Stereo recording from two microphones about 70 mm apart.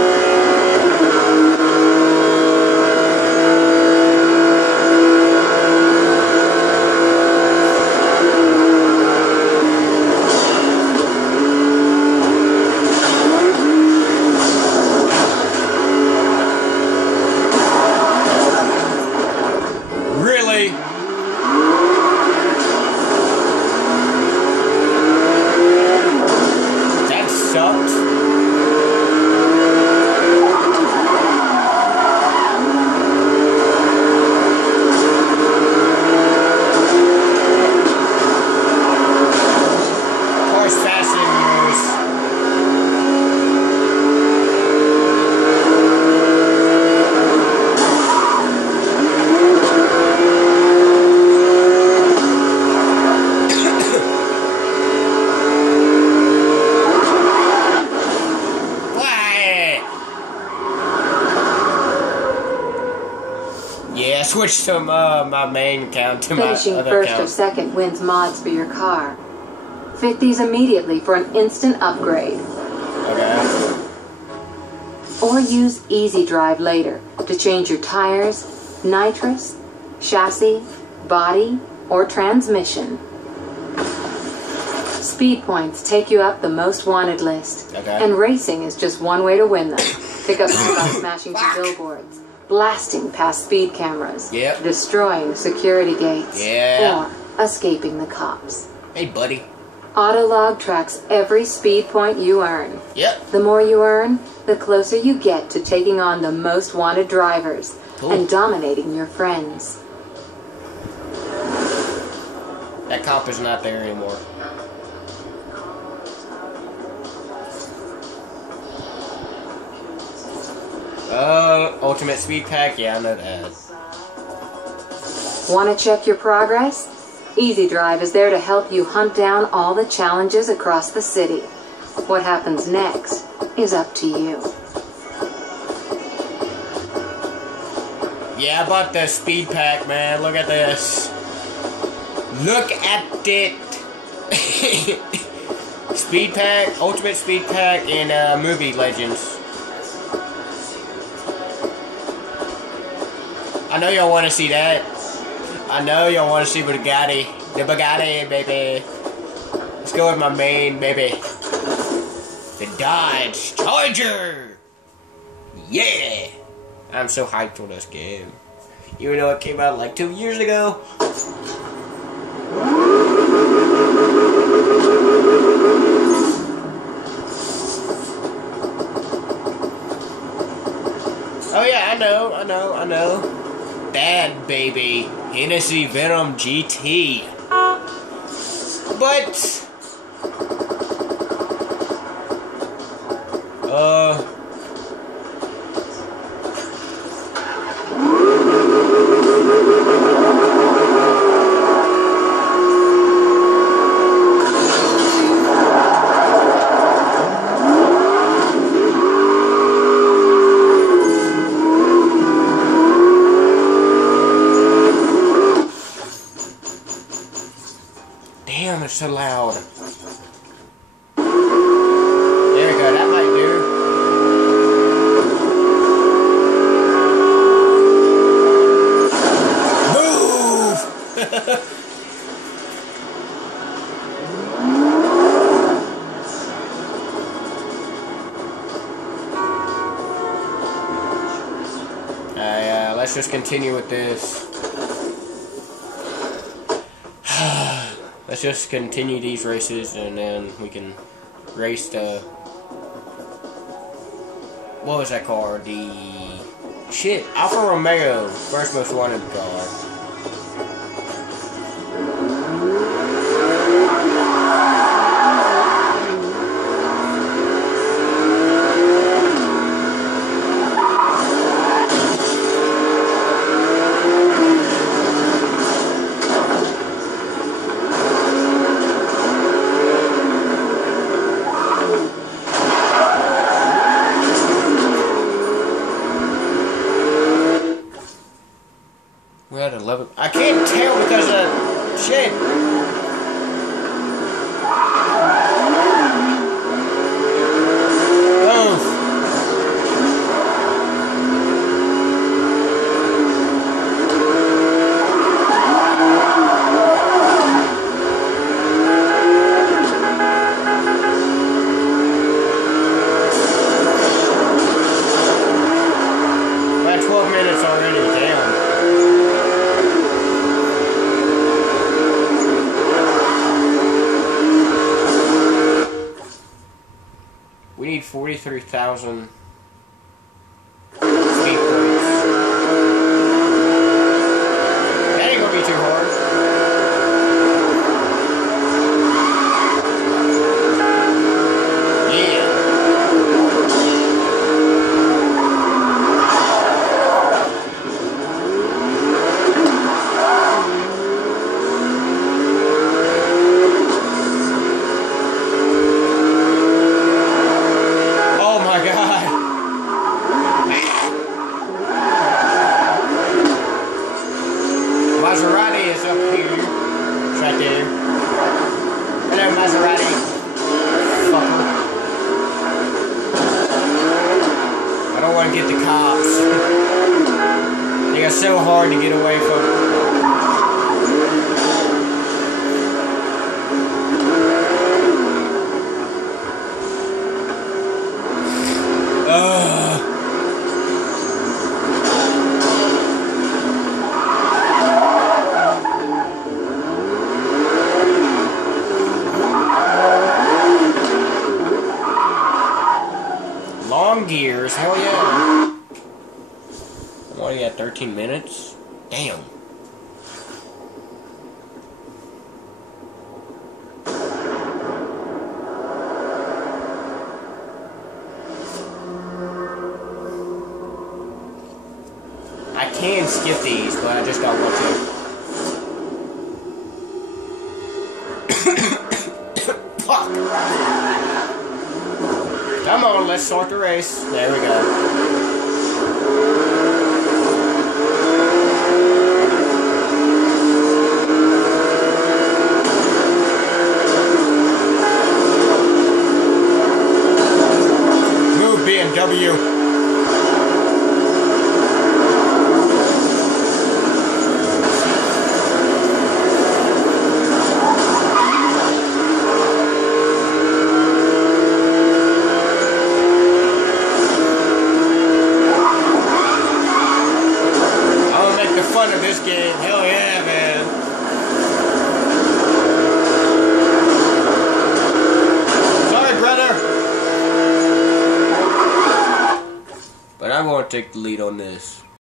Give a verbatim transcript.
Switch from uh, my main account to Finishing my other first account. Or second wins mods for your car. Fit these immediately for an instant upgrade. Okay. Or use Easy Drive later to change your tires, nitrous, chassis, body, or transmission. Speed points take you up the most wanted list. Okay. And racing is just one way to win them. Pick up by smashing some billboards, blasting past speed cameras, yep. destroying security gates, yeah. or escaping the cops. Hey, buddy. Autolog tracks every speed point you earn. Yep. The more you earn, the closer you get to taking on the most wanted drivers cool. and dominating your friends. That cop is not there anymore. Uh, Ultimate Speed Pack? Yeah, I know that. Want to check your progress? Easy Drive is there to help you hunt down all the challenges across the city. What happens next is up to you. Yeah, I bought the Speed Pack, man. Look at this. Look at it. Speed Pack, Ultimate Speed Pack, and uh, Movie Legends. I know y'all want to see that. I know y'all want to see Bugatti. The Bugatti, baby. Let's go with my main, baby. The Dodge Charger. Yeah. I'm so hyped for this game. Even though it came out like two years ago. Oh yeah, I know, I know, I know. Bad baby, Hennessy Venom G T. But uh damn, it's so loud. There we go, that might do. Move! Alright, uh, let's just continue with this. Let's just continue these races and then we can race to, what was that car? The, shit, Alfa Romeo, first most wanted car. I can't tell because of shit. Both. About twelve minutes already down. We need forty-three thousand speed points. That ain't gonna be too hard. Yeah. Maserati is up here. It's right there. Hello, Maserati. Fucker. I don't want to get the cops. They are so hard to get away from. Long gears, hell yeah. What, you got thirteen minutes? Damn. I can skip these, but I just don't want to. Fuck. Come on, let's start the race. There we go. Move, B M W. Of this game, hell yeah, man. Sorry, brother. But I'm gonna take the lead on this.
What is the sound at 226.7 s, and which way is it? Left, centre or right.
Music, right.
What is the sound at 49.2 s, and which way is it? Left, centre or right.
Vehicle, left.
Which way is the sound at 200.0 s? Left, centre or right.
Left.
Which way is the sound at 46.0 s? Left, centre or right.
Left.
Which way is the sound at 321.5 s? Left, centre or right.
Left.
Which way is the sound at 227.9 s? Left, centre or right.
Left.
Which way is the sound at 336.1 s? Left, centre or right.
Left.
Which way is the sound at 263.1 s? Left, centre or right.
Left.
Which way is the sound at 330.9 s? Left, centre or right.
Left.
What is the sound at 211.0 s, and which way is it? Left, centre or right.
Train, left.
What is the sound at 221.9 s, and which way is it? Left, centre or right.
Vehicle, left.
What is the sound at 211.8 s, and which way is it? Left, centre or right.
Vehicle, left.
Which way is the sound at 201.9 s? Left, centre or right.
Left.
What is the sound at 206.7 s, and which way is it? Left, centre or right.
Vehicle, left.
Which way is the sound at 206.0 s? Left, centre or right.
Left.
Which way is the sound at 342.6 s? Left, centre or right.
Left.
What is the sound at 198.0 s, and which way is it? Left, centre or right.
Music, left.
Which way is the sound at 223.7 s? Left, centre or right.
Left.